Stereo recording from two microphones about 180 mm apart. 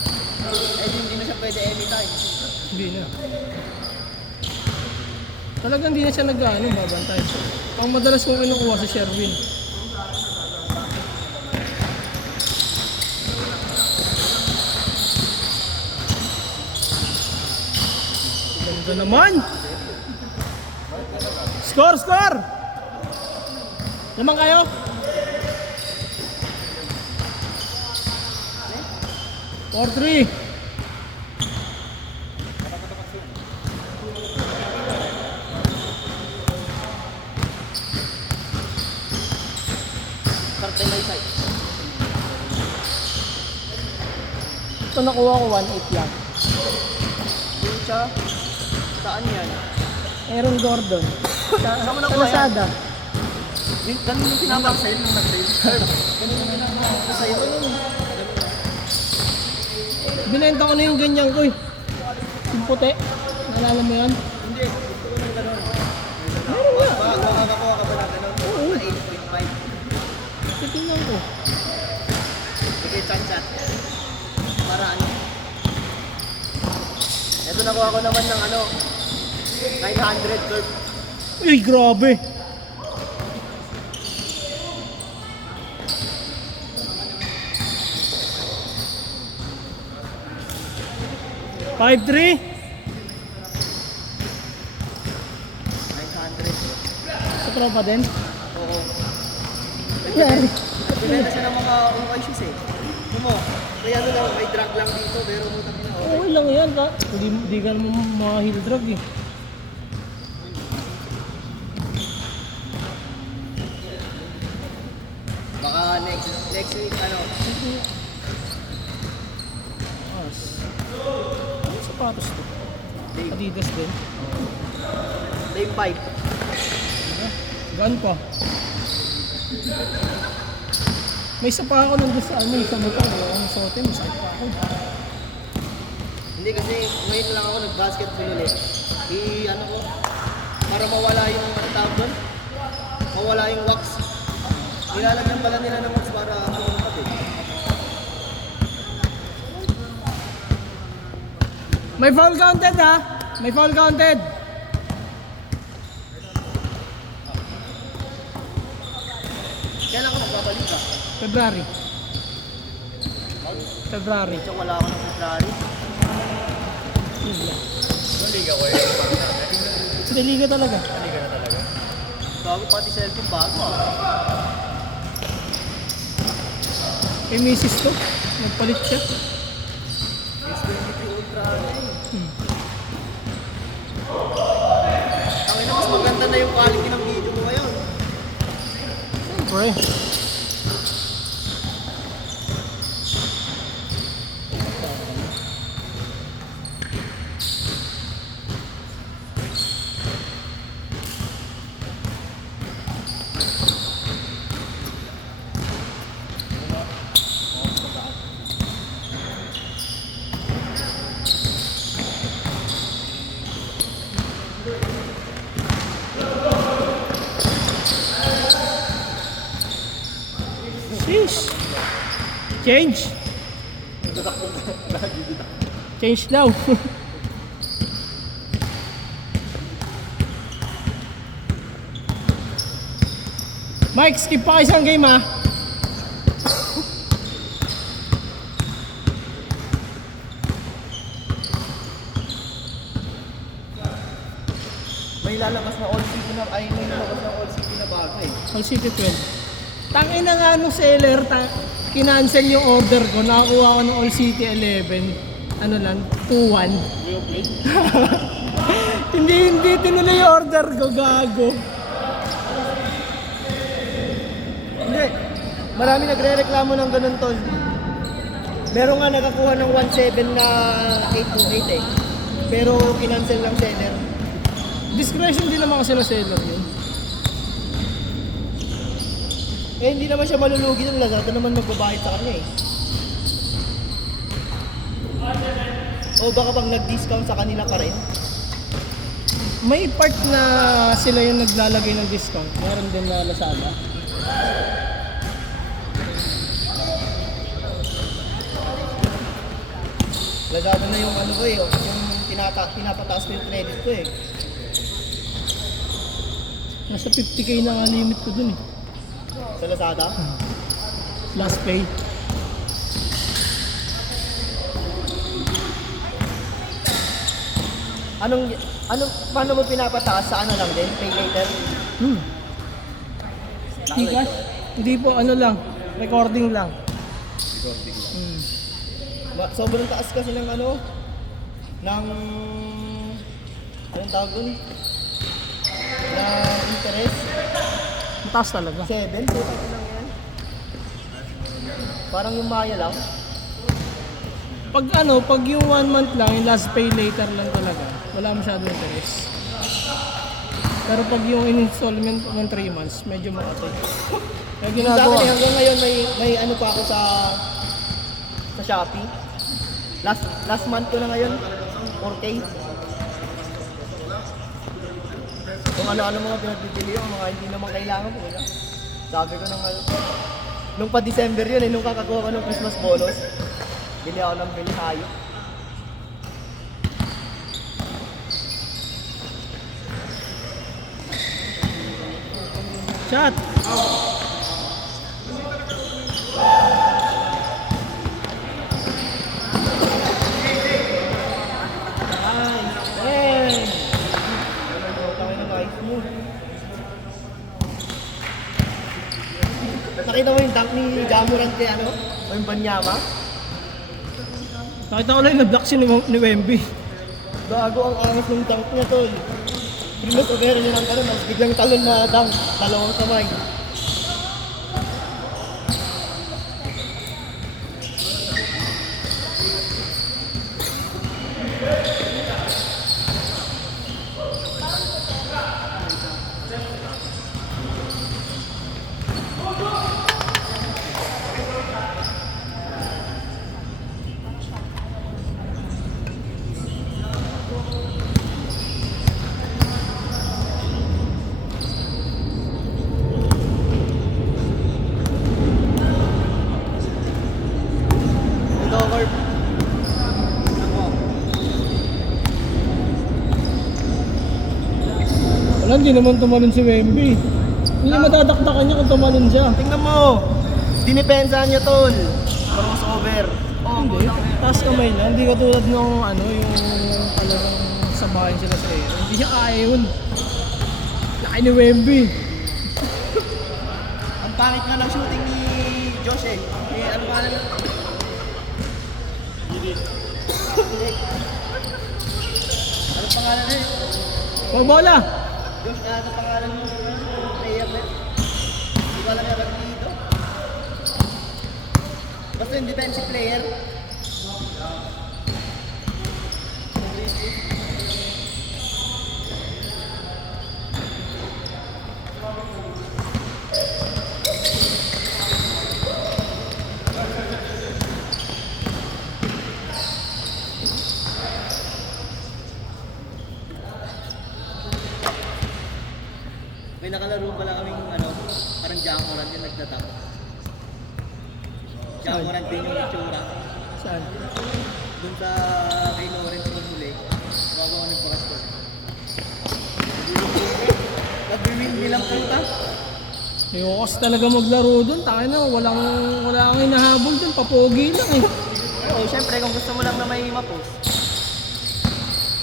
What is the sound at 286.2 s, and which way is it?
Speech, 45° left (ahead or behind).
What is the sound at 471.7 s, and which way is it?
Speech, 55° left (ahead or behind).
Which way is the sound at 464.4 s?
40° right (ahead or behind).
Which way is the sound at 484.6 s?
55° left (ahead or behind).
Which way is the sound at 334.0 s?
45° left (ahead or behind).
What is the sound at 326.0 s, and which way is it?
A man's voice, 45° right (ahead or behind).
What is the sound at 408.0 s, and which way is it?
Basketball bounce, 50° left (ahead or behind).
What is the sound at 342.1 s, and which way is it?
Speech, 10° left (ahead or behind).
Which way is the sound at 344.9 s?
40° left (ahead or behind).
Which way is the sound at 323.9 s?
15° right (ahead or behind).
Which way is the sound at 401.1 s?
55° left (ahead or behind).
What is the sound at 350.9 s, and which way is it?
Speech, 50° left (ahead or behind).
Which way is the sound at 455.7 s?
35° right (ahead or behind).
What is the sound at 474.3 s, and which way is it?
Speech, 65° left (ahead or behind).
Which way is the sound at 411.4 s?
40° left (ahead or behind).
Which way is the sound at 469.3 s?
60° left (ahead or behind).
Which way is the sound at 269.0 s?
35° left (ahead or behind).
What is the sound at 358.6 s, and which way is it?
Speech, 10° left (ahead or behind).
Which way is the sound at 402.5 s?
10° left (ahead or behind).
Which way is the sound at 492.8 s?
65° left (ahead or behind).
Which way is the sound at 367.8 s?
10° left (ahead or behind).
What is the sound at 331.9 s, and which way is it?
Speech, 50° left (ahead or behind).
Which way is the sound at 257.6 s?
50° left (ahead or behind).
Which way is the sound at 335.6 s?
5° left (ahead or behind).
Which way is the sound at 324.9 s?
55° right (ahead or behind).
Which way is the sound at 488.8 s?
25° right (ahead or behind).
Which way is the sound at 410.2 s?
40° left (ahead or behind).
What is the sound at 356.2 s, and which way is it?
Speech, 40° left (ahead or behind).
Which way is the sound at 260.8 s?
35° right (ahead or behind).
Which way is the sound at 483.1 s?
Centre (ahead or behind).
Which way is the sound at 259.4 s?
50° left (ahead or behind).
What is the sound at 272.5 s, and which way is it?
Speech, 45° left (ahead or behind).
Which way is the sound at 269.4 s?
55° left (ahead or behind).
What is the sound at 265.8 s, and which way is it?
A man's voice, 5° left (ahead or behind).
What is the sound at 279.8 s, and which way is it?
Speech, 40° left (ahead or behind).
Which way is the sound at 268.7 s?
15° left (ahead or behind).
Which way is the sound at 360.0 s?
10° left (ahead or behind).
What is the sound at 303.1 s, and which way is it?
Speech, 45° left (ahead or behind).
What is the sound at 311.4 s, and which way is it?
Speech, 35° left (ahead or behind).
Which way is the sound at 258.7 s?
40° left (ahead or behind).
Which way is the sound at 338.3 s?
20° left (ahead or behind).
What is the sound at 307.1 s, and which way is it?
Speech, 45° left (ahead or behind).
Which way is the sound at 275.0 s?
45° left (ahead or behind).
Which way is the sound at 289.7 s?
50° right (ahead or behind).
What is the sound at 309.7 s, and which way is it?
Speech, 45° left (ahead or behind).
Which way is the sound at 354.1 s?
40° left (ahead or behind).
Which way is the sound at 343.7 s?
10° right (ahead or behind).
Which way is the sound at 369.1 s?
15° left (ahead or behind).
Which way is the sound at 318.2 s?
10° left (ahead or behind).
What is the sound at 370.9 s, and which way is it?
Speech, 5° left (ahead or behind).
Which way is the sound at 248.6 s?
40° left (ahead or behind).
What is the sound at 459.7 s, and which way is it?
Speech, centre (ahead or behind).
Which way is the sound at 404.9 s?
65° right (ahead or behind).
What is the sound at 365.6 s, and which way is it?
Basketball bounce, 5° left (ahead or behind).